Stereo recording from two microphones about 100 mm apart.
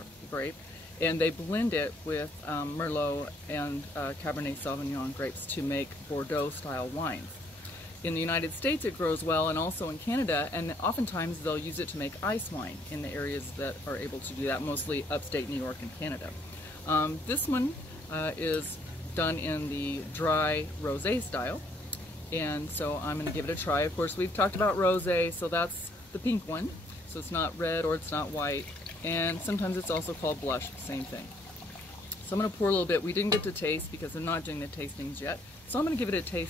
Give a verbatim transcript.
grape, and they blend it with um, Merlot and uh, Cabernet Sauvignon grapes to make Bordeaux-style wines. In the United States it grows well, and also in Canada, and oftentimes they'll use it to make ice wine in the areas that are able to do that, mostly upstate New York and Canada. Um, this one uh, is done in the dry rosé style, and so I'm going to give it a try. Of course, we've talked about rosé, so that's the pink one, so it's not red or it's not white, and sometimes it's also called blush, same thing. So I'm going to pour a little bit. We didn't get to taste because I'm not doing the tastings yet, so I'm going to give it a taste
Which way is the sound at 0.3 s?
15° left (ahead or behind).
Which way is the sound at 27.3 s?
20° left (ahead or behind).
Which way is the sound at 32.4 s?
20° left (ahead or behind).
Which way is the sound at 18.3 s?
15° left (ahead or behind).